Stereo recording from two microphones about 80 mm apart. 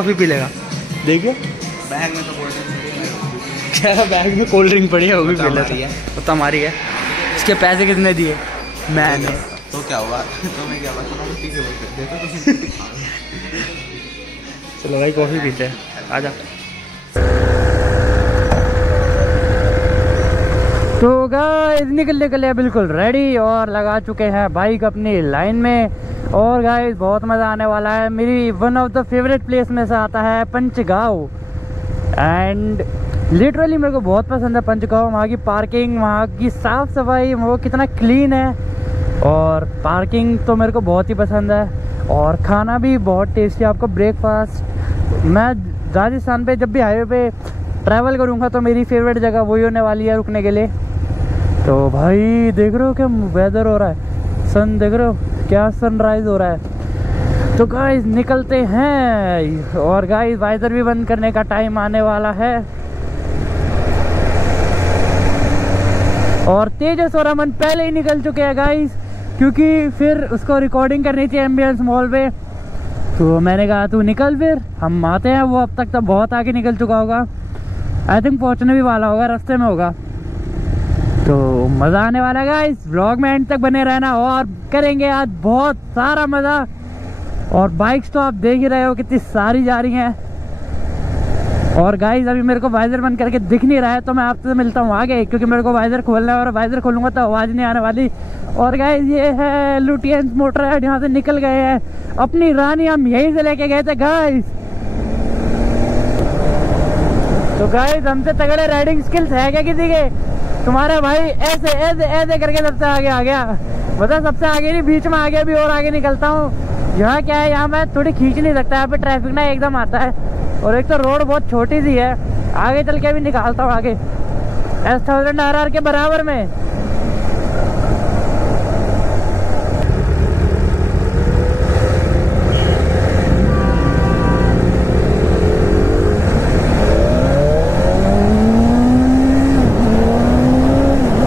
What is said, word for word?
Coffee P लेगा। देखिए bag में तो कोल्ड ड्रिंक क्या बैग में कोल्ड ड्रिंक पड़ी है, वो भी पी लेती है। वो तो हमारी है। इसके पैसे कितने दिए मैंने? तो क्या हुआ तो मैं क्या बताऊँ। चलो भाई कॉफ़ी पीते हैं, आजा। तो गाइस निकलने के लिए बिल्कुल रेडी और लगा चुके हैं बाइक अपनी लाइन में। और गाइस बहुत मज़ा आने वाला है। मेरी one of the favourite place में से आता है पंचगांव एंड लिटरली मेरे को बहुत पसंद है पंचगांव। वहाँ की पार्किंग, वहाँ की साफ़ सफाई, वो कितना क्लीन है और पार्किंग तो मेरे को बहुत ही पसंद है। और खाना भी बहुत टेस्टी है। आपको ब्रेकफास्ट, मैं राजस्थान पे जब भी हाईवे पे ट्रैवल करूँगा तो मेरी फेवरेट जगह वही होने वाली है रुकने के लिए। तो भाई देख रहे हो क्या वेदर हो रहा है, सन देख रहे हो क्या सनराइज हो रहा है। तो गाइस निकलते हैं और गाइस वाइजर भी बंद करने का टाइम आने वाला है। और तेजस और अमन पहले ही निकल चुके हैं गाइस, क्योंकि फिर उसको रिकॉर्डिंग करनी थी एम्बियंस मॉल पे। तो मैंने कहा तू निकल, फिर हम आते हैं। वो अब तक तो बहुत आगे निकल चुका होगा, आई थिंक पहुंचने भी वाला होगा, रास्ते में होगा। तो मज़ा आने वाला है गाइस, व्लॉग में एंड तक बने रहना और करेंगे आज बहुत सारा मज़ा। और बाइक्स तो आप देख ही रहे हो कितनी सारी जा रही हैं। और गाइस अभी मेरे को वाइजर बंद करके दिख नहीं रहा है, तो मैं आपसे मिलता हूँ आगे, क्योंकि मेरे को वाइजर खोलना है और वाइजर खोलूँगा तो आवाज़ नहीं आने वाली। और गाइस ये है लुटियंस मोटर है, यहाँ से निकल गए हैं। अपनी रानी हम यहीं से लेके गए थे गाइस। तो गाइस हमसे तगड़े राइडिंग स्किल्स है क्या किसी के? तुम्हारा भाई ऐसे ऐसे ऐसे करके सबसे आगे आ गया। मतलब सबसे आगे नहीं, बीच में आगे अभी और आगे निकलता हूँ। यहाँ क्या है, यहाँ मैं थोड़ी खींच नहीं सकता, यहाँ पे ट्रैफिक ना एकदम आता है। और एक तो रोड बहुत छोटी सी है, आगे चल के अभी निकालता हूँ आगे एस थाउजेंड आर आर के बराबर में।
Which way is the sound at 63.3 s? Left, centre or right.
Right.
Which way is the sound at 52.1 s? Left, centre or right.
Right.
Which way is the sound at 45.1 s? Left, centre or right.
Right.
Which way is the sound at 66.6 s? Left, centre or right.
Centre.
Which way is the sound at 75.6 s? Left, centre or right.
Centre.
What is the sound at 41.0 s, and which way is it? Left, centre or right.
Speech, centre.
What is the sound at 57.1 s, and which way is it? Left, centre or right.
Vehicle, right.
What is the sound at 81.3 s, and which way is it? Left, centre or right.
Speech, right.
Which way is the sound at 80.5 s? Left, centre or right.
Right.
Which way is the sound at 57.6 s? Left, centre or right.
Centre.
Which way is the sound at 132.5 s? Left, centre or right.
Right.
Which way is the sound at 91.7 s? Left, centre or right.
Centre.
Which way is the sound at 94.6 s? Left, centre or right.
Right.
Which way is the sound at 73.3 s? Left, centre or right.
Right.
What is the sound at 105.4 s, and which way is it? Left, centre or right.
Vehicle, right.